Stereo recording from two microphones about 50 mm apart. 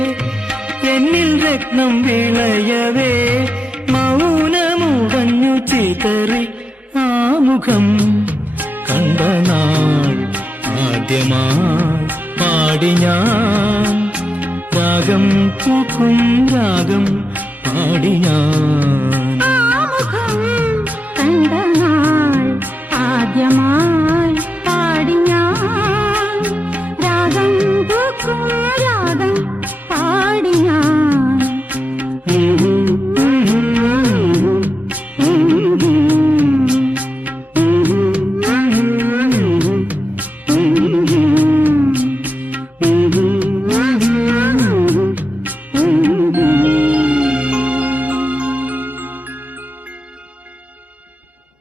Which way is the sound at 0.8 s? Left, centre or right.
Right.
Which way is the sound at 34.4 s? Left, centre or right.
Right.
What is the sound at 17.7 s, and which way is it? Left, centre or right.
Music, right.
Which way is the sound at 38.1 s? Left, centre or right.
Right.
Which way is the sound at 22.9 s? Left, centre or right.
Right.